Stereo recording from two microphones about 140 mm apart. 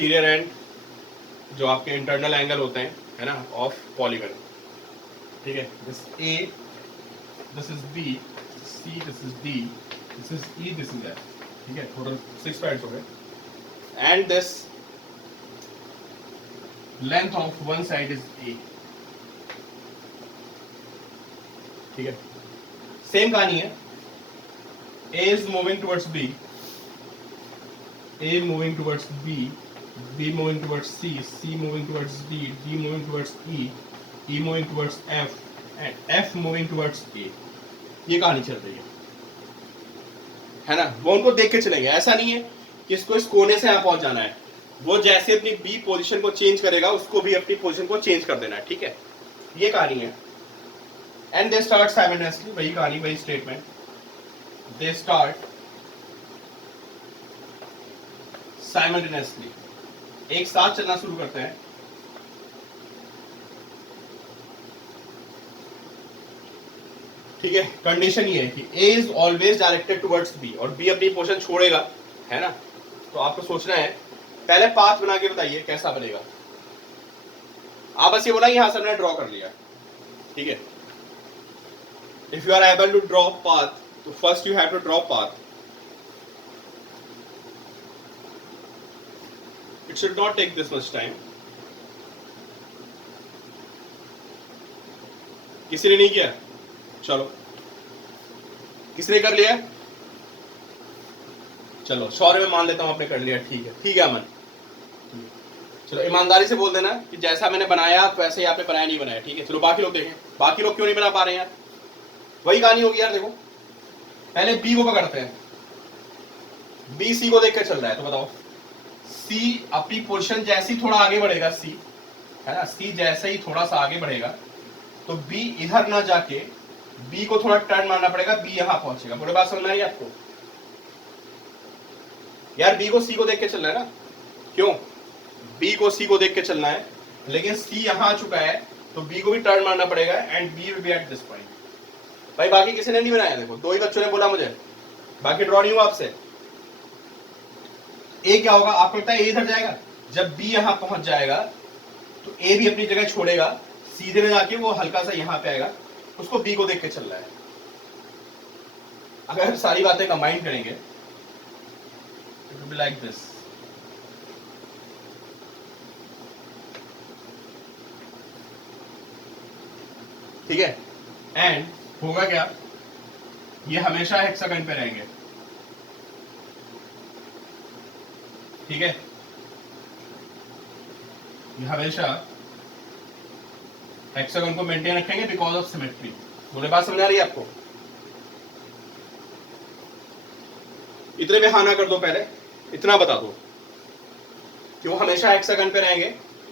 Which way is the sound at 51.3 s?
35° left (ahead or behind).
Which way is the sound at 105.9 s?
30° left (ahead or behind).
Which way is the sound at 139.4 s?
Centre (ahead or behind).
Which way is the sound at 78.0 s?
10° left (ahead or behind).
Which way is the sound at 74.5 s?
20° left (ahead or behind).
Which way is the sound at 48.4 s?
Centre (ahead or behind).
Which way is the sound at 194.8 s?
25° left (ahead or behind).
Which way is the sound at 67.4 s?
30° left (ahead or behind).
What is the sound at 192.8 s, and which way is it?
Speech, 5° left (ahead or behind).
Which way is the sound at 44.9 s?
50° right (ahead or behind).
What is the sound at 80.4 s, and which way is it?
Speech, 55° right (ahead or behind).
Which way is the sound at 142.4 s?
15° left (ahead or behind).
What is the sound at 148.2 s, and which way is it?
Speech, 20° left (ahead or behind).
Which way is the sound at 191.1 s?
35° right (ahead or behind).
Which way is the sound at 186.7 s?
20° left (ahead or behind).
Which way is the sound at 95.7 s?
50° right (ahead or behind).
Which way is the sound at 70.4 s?
15° left (ahead or behind).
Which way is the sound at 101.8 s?
35° left (ahead or behind).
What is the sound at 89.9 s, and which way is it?
Speech, 50° right (ahead or behind).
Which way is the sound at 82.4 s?
30° right (ahead or behind).